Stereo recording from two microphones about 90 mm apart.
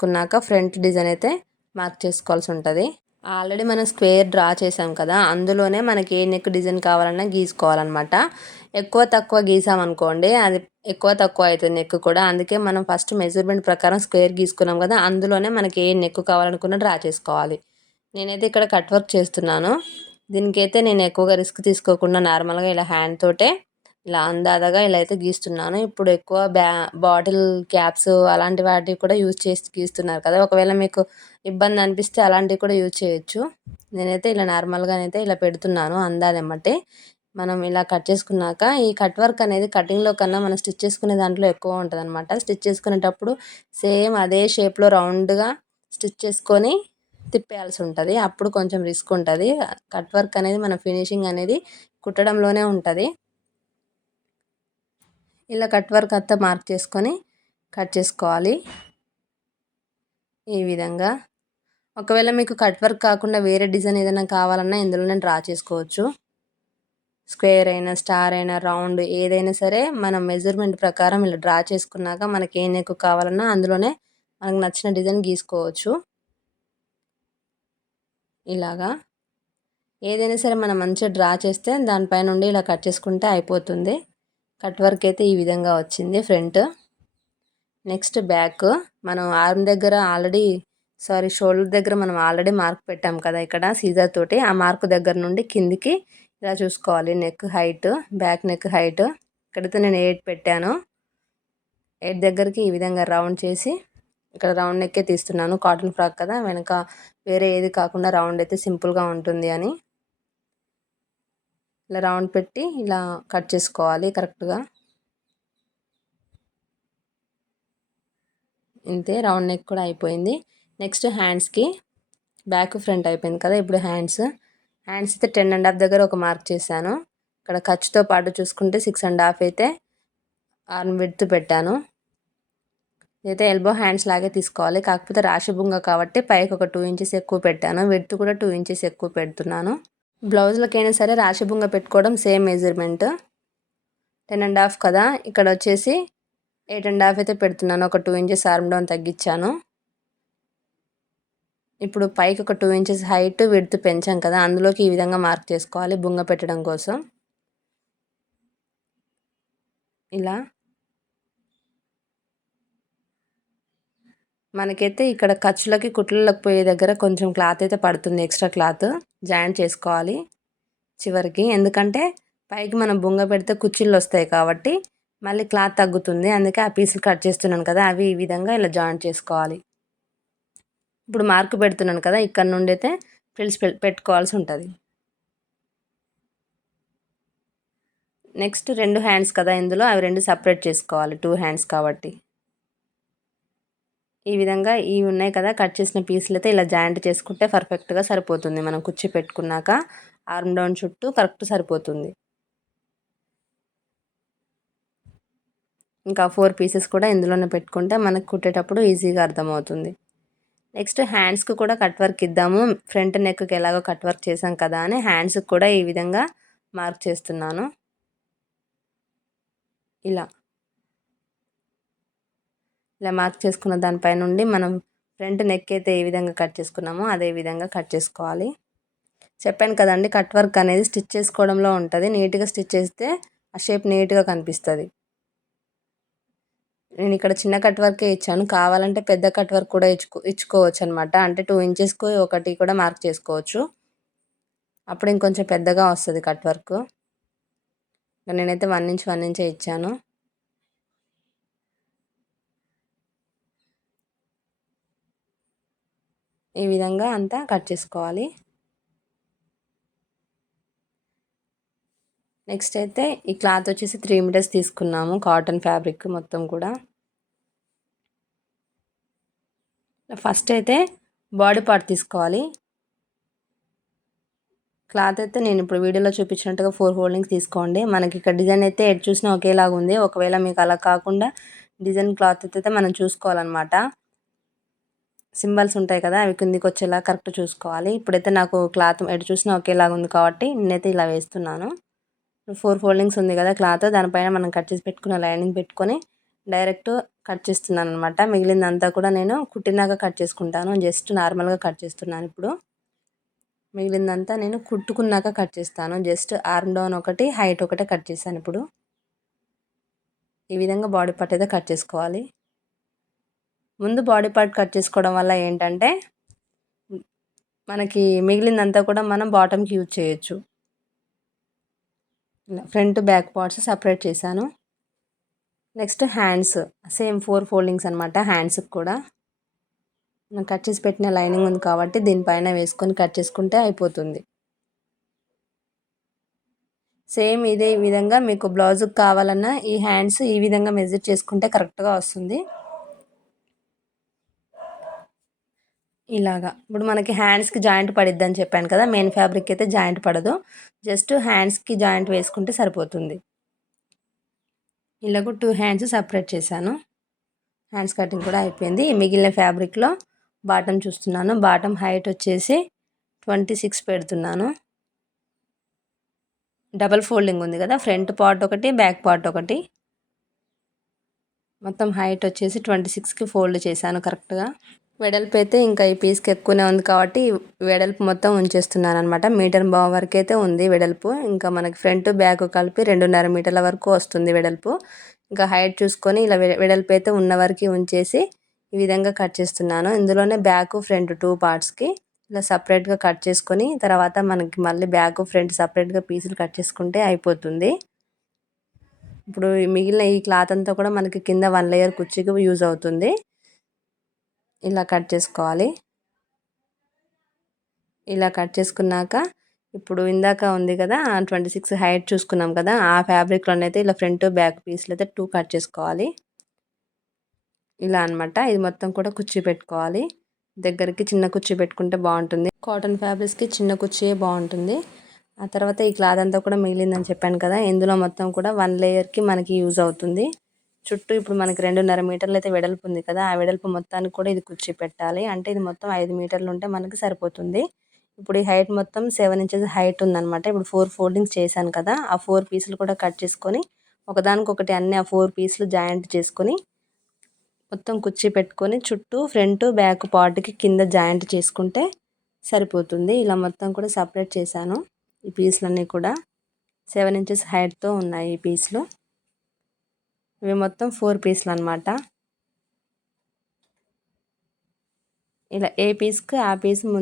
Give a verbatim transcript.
చేసుకున్నాక front design అయితే mark చేసుకోవాల్సి ఉంటుంది. ఆల్రెడీ మనం స్క్వేర్ డ్రా చేసాం కదా, అందులోనే మనకి ఏ నెక్ డిజైన్ కావాలన్నా గీసుకోవాలన్నమాట. ఎక్కువ తక్కువ గీసామనుకోండి అది ఎక్కువ తక్కువ అవుతుంది నెక్ కూడా. అందుకే మనం ఫస్ట్ మెజర్మెంట్ ప్రకారం స్క్వేర్ గీసుకున్నాం కదా, అందులోనే మనకి ఏ నెక్ కావాలనుకున్నా డ్రా చేసుకోవాలి. నేనైతే ఇక్కడ కట్ వర్క్ చేస్తున్నాను. దీనికైతే నేను ఎక్కువగా రిస్క్ తీసుకోకుండా నార్మల్గా ఇలా హ్యాండ్ తోటే ఇలా అందాదగా ఇలా అయితే గీస్తున్నాను. ఇప్పుడు ఎక్కువ బ్యా బాటిల్ క్యాప్స్ అలాంటి వాటివి కూడా యూజ్ చేసి గీస్తున్నారు కదా, ఒకవేళ మీకు ఇబ్బంది అనిపిస్తే అలాంటివి కూడా యూజ్ చేయొచ్చు. నేనైతే ఇలా నార్మల్గానైతే ఇలా పెడుతున్నాను అందాదమ్మటే. మనం ఇలా కట్ చేసుకున్నాక ఈ కట్ వర్క్ అనేది కటింగ్లో కన్నా మనం స్టిచ్ చేసుకునే దాంట్లో ఎక్కువ ఉంటుంది అనమాట. స్టిచ్ చేసుకునేటప్పుడు సేమ్ అదే షేప్లో రౌండ్గా స్టిచ్ చేసుకొని తిప్పేయాల్సి ఉంటుంది. అప్పుడు కొంచెం రిస్క్ ఉంటుంది. కట్ వర్క్ అనేది మన ఫినిషింగ్ అనేది కుట్టడంలోనే ఉంటుంది. ఇలా కట్ వర్క్ అంతా మార్క్ చేసుకొని కట్ చేసుకోవాలి ఈ విధంగా. ఒకవేళ మీకు కట్ వర్క్ కాకుండా వేరే డిజైన్ ఏదైనా కావాలన్నా ఇందులోనే డ్రా చేసుకోవచ్చు. స్క్వేర్ అయినా స్టార్ అయినా రౌండ్ ఏదైనా సరే మనం మెజర్మెంట్ ప్రకారం ఇలా డ్రా చేసుకున్నాక మనకి ఏ నెక్ కావాలన్నా అందులోనే మనకు నచ్చిన డిజైన్ గీసుకోవచ్చు. ఇలాగా ఏదైనా సరే మనం మంచిగా డ్రా చేస్తే దానిపైన నుండి ఇలా కట్ చేసుకుంటే అయిపోతుంది. కట్ వర్క్ అయితే ఈ విధంగా వచ్చింది ఫ్రంట్. Next back. మనం ఆర్మ్ దగ్గర ఆల్రెడీ సారీ షోల్డర్ దగ్గర మనం ఆల్రెడీ మార్క్ పెట్టాం కదా ఇక్కడ సీజర్ తోటి. ఆ మార్క్ దగ్గర నుండి కిందికి ఇలా చూసుకోవాలి neck height, back neck height. ఇక్కడైతే నేను ఎయిట్ పెట్టాను. ఎయిట్ దగ్గరికి ఈ విధంగా రౌండ్ చేసి ఇక్కడ రౌండ్ నెక్కే తీస్తున్నాను. కాటన్ ఫ్రాక్ కదా, వెనక వేరే ఏది కాకుండా రౌండ్ అయితే సింపుల్గా ఉంటుంది అని ఇలా రౌండ్ పెట్టి ఇలా కట్ చేసుకోవాలి కరెక్ట్గా. ఇంతే, రౌండ్ నెక్ కూడా అయిపోయింది. నెక్స్ట్ హ్యాండ్స్కి బ్యాక్ ఫ్రంట్ అయిపోయింది కదా. ఇప్పుడు హ్యాండ్స్ హ్యాండ్స్ అయితే టెన్ అండ్ హాఫ్ దగ్గర ఒక మార్క్ చేశాను. ఇక్కడ ఖర్చుతో పాటు చూసుకుంటే సిక్స్ అండ్ హాఫ్ అయితే ఆర్మ్ విడ్త్ పెట్టాను. ఇదైతే ఎల్బో హ్యాండ్స్ లాగే తీసుకోవాలి, కాకపోతే రాశి బుంగ కాబట్టి పైకి ఒక టూ ఇంచెస్ ఎక్కువ పెట్టాను. విడ్త్ కూడా టూ ఇంచెస్ ఎక్కువ పెడుతున్నాను. బ్లౌజ్లకైనా సరే రాశి బుంగ పెట్టుకోవడం same measurement. Ten and half కదా, ఇక్కడ వచ్చేసి ఎయిట్ అండ్ హాఫ్ అయితే పెడుతున్నాను. ఒక టూ ఇంచెస్ ఆర్మ్ డౌన్ తగ్గించాను. ఇప్పుడు పైకి ఒక టూ ఇంచెస్ హైట్ విడ్త్ పెంచాం కదా, అందులోకి ఈ విధంగా మార్క్ చేసుకోవాలి బుంగ పెట్టడం కోసం. ఇలా మనకైతే ఇక్కడ ఖర్చులకి కుట్లలకు పోయే దగ్గర కొంచెం క్లాత్ అయితే పడుతుంది, ఎక్స్ట్రా క్లాత్ జాయింట్ చేసుకోవాలి చివరికి. ఎందుకంటే పైకి మనం బుంగ పెడితే కుచ్చిళ్ళు వస్తాయి కాబట్టి మళ్ళీ క్లాత్ తగ్గుతుంది. అందుకే ఆ పీసులు కట్ చేస్తున్నాను కదా, అవి ఈ విధంగా ఇలా జాయింట్ చేసుకోవాలి. ఇప్పుడు మార్క్ పెడుతున్నాను కదా, ఇక్కడ నుండి అయితే ఫ్రిల్స్ పెట్టుకోవాల్సి ఉంటుంది. నెక్స్ట్ రెండు హ్యాండ్స్ కదా ఇందులో, అవి రెండు సపరేట్ చేసుకోవాలి, టూ హ్యాండ్స్ కాబట్టి. ఈ విధంగా ఇవి ఉన్నాయి కదా కట్ చేసిన పీసులు అయితే ఇలా జాయింట్ చేసుకుంటే పర్ఫెక్ట్గా సరిపోతుంది. మనం కుర్చీ పెట్టుకున్నాక ఆర్మ్ డౌన్ చుట్టూ కరెక్ట్ సరిపోతుంది. ఇంకా ఫోర్ పీసెస్ కూడా ఇందులోనే పెట్టుకుంటే మనకు కుట్టేటప్పుడు ఈజీగా అర్థమవుతుంది. నెక్స్ట్ హ్యాండ్స్కి కూడా కట్ వర్క్ ఇద్దాము. ఫ్రంట్ నెక్కి ఎలాగో కట్ వర్క్ చేసాం కదా అని హ్యాండ్స్కి కూడా ఈ విధంగా మార్క్ చేస్తున్నాను. ఇలా ఇలా మార్క్ చేసుకున్న దానిపై నుండి మనం ఫ్రంట్ నెక్ అయితే ఏ విధంగా కట్ చేసుకున్నామో అదే విధంగా కట్ చేసుకోవాలి. చెప్పాను కదండి, కట్ వర్క్ అనేది స్టిచ్ చేసుకోవడంలో ఉంటుంది. నీట్గా స్టిచ్ చేస్తే ఆ షేప్ నీట్గా కనిపిస్తుంది. నేను ఇక్కడ చిన్న కట్ వర్కే ఇచ్చాను. కావాలంటే పెద్ద కట్ వర్క్ కూడా ఇచ్చుకో ఇచ్చుకోవచ్చు అనమాట. అంటే టూ ఇంచెస్కి ఒకటి కూడా మార్క్ చేసుకోవచ్చు. అప్పుడు ఇంకొంచెం పెద్దగా వస్తుంది కట్ వర్క్. నేనైతే వన్ ఇంచ్ వన్ ఇంచే ఇచ్చాను. ఈ విధంగా అంతా కట్ చేసుకోవాలి. నెక్స్ట్ అయితే ఈ క్లాత్ వచ్చేసి త్రీ మీటర్స్ తీసుకున్నాము. కాటన్ ఫ్యాబ్రిక్ మొత్తం కూడా. ఫస్ట్ అయితే బాడీ పార్ట్ తీసుకోవాలి. క్లాత్ అయితే నేను ఇప్పుడు వీడియోలో చూపించినట్టుగా ఫోర్ ఫోల్డింగ్స్ తీసుకోండి. మనకి ఇక్కడ డిజైన్ అయితే ఎటు చూసినా ఒకేలాగా ఉంది. ఒకవేళ మీకు అలా కాకుండా డిజైన్ క్లాత్ అయితే మనం చూసుకోవాలన్నమాట. సింబల్స్ ఉంటాయి కదా, అవి కిందికి వచ్చేలా కరెక్ట్ చూసుకోవాలి. ఇప్పుడైతే నాకు క్లాత్ ఎటు చూసినా ఒకేలాగా ఉంది కాబట్టి నేనైతే ఇలా వేస్తున్నాను. ఫోర్ ఫోల్డింగ్స్ ఉంది కదా క్లాత్, దానిపైన మనం కట్ చేసి పెట్టుకున్న లైనింగ్ పెట్టుకొని డైరెక్ట్ కట్ చేస్తున్నాను అనమాట. మిగిలిందంతా కూడా నేను కుట్టినాక కట్ చేసుకుంటాను. జస్ట్ నార్మల్గా కట్ చేస్తున్నాను. ఇప్పుడు మిగిలిందంతా నేను కుట్టుకున్నాక కట్ చేస్తాను. జస్ట్ ఆర్మ్ డౌన్ ఒకటి, హైట్ ఒకటే కట్ చేశాను. ఇప్పుడు ఈ విధంగా బాడీ పార్ట్ అయితే కట్ చేసుకోవాలి. ముందు బాడీ పార్ట్ కట్ చేసుకోవడం వల్ల ఏంటంటే మనకి మిగిలిందంతా కూడా మనం బాటమ్కి యూజ్ చేయొచ్చు. ఫ్రంట్ బ్యాక్ పార్ట్స్ సపరేట్ చేశాను. Next hands same four foldings అనమాట. హ్యాండ్స్కి కూడా మనం కట్ చేసి పెట్టిన లైనింగ్ ఉంది కాబట్టి దీనిపైన వేసుకొని కట్ చేసుకుంటే అయిపోతుంది. సేమ్ ఇదే విధంగా మీకు బ్లౌజ్కి కావాలన్నా ఈ హ్యాండ్స్ ఈ విధంగా మెజర్ చేసుకుంటే కరెక్ట్గా వస్తుంది. ఇలాగా ఇప్పుడు మనకి హ్యాండ్స్కి జాయింట్ పడిద్ది అని చెప్పాను కదా, మెయిన్ ఫ్యాబ్రిక్ అయితే జాయింట్ పడదు. జస్ట్ హ్యాండ్స్కి జాయింట్ వేసుకుంటే సరిపోతుంది. ఇలాగ టూ హ్యాండ్స్ సపరేట్ చేశాను. హ్యాండ్స్ కటింగ్ కూడా అయిపోయింది. మిగిలిన ఫ్యాబ్రిక్లో బాటమ్ చూస్తున్నాను. బాటమ్ హైట్ వచ్చేసి ట్వంటీ సిక్స్ పెడుతున్నాను. డబల్ ఫోల్డింగ్ ఉంది కదా, ఫ్రంట్ పార్ట్ ఒకటి బ్యాక్ పార్ట్ ఒకటి. మొత్తం హైట్ వచ్చేసి ట్వంటీ సిక్స్కి ఫోల్డ్ చేశాను కరెక్ట్గా. వెడల్పు అయితే ఇంకా ఈ పీస్కి ఎక్కువనే ఉంది కాబట్టి వెడల్పు మొత్తం ఉంచేస్తున్నాను అనమాట. మీటర్ బావ్ వరకు అయితే ఉంది వెడల్పు. ఇంకా మనకి ఫ్రంట్ బ్యాక్ కలిపి రెండున్నర మీటర్ల వరకు వస్తుంది వెడల్పు. ఇంకా హైట్ చూసుకొని ఇలా వెడల్పు అయితే ఉన్న వరకు ఉంచేసి ఈ విధంగా కట్ చేస్తున్నాను. ఇందులోనే బ్యాక్ ఫ్రంట్ టూ పార్ట్స్కి ఇలా సపరేట్గా కట్ చేసుకొని తర్వాత మనకి మళ్ళీ బ్యాక్ ఫ్రంట్ సపరేట్గా పీసులు కట్ చేసుకుంటే అయిపోతుంది. ఇప్పుడు మిగిలిన ఈ క్లాత్ అంతా కూడా మనకి కింద వన్ లేయర్ కుర్చీకి యూజ్ అవుతుంది. ఇలా కట్ చేసుకోవాలి. ఇలా కట్ చేసుకున్నాక ఇప్పుడు ఇందాక ఉంది కదా ట్వంటీ సిక్స్ హైట్ చూసుకున్నాం కదా, ఆ ఫ్యాబ్రిక్లోనైతే ఇలా ఫ్రంట్ బ్యాక్ పీస్లు అయితే టూ కట్ చేసుకోవాలి. ఇలా అనమాట. ఇది మొత్తం కూడా కుర్చీ పెట్టుకోవాలి. దగ్గరికి చిన్న కుర్చీ పెట్టుకుంటే బాగుంటుంది. కాటన్ ఫ్యాబ్రిక్స్కి చిన్న కుర్చీ బాగుంటుంది. ఆ తర్వాత ఈ క్లాత్ అంతా కూడా మిగిలిందని చెప్పాను కదా, ఇందులో మొత్తం కూడా వన్ లేయర్కి మనకి యూజ్ అవుతుంది. చుట్టూ ఇప్పుడు మనకి రెండున్నర మీటర్లు అయితే వెడల్పు ఉంది కదా, ఆ వెడల్పు మొత్తానికి కూడా ఇది కుర్చీ పెట్టాలి. అంటే ఇది మొత్తం ఐదు మీటర్లు ఉంటే మనకి సరిపోతుంది. ఇప్పుడు ఈ హైట్ మొత్తం సెవెన్ ఇంచెస్ హైట్ ఉందన్నమాట. ఇప్పుడు ఫోర్ ఫోల్డింగ్స్ చేశాను కదా, ఆ ఫోర్ పీసులు కూడా కట్ చేసుకొని ఒకదానికొకటి అన్ని ఆ ఫోర్ పీసులు జాయింట్ చేసుకొని మొత్తం కుర్చీ పెట్టుకొని చుట్టూ ఫ్రంట్ బ్యాక్ పార్ట్కి కింద జాయింట్ చేసుకుంటే సరిపోతుంది. ఇలా మొత్తం కూడా సపరేట్ చేశాను. ఈ పీసులన్నీ కూడా సెవెన్ ఇంచెస్ హైట్తో ఉన్నాయి. ఈ పీసులు ఇవి మొత్తం ఫోర్ పీసులు అనమాట. ఇలా ఏ పీస్కి ఆ పీస్ ముందు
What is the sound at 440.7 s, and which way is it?
Speech, 5° left (ahead or behind).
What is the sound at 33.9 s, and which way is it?
Speech, 55° left (ahead or behind).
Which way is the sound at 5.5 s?
40° left (ahead or behind).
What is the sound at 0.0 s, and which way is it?
A woman's voice, 40° left (ahead or behind).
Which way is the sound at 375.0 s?
50° left (ahead or behind).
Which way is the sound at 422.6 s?
50° left (ahead or behind).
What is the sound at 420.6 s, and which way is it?
Speech, 20° left (ahead or behind).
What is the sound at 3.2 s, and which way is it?
Speech, 65° left (ahead or behind).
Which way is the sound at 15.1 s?
40° left (ahead or behind).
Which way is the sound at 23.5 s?
55° left (ahead or behind).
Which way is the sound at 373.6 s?
5° left (ahead or behind).